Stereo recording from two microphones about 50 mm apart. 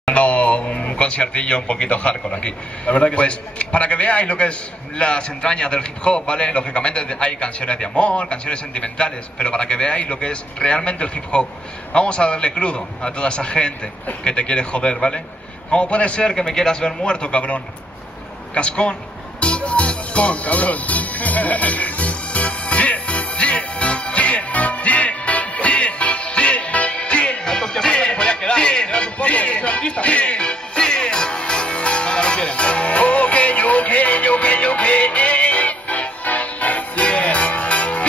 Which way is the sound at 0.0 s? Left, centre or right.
Left.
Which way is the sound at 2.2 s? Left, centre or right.
Left.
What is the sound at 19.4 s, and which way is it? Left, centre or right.
Music, left.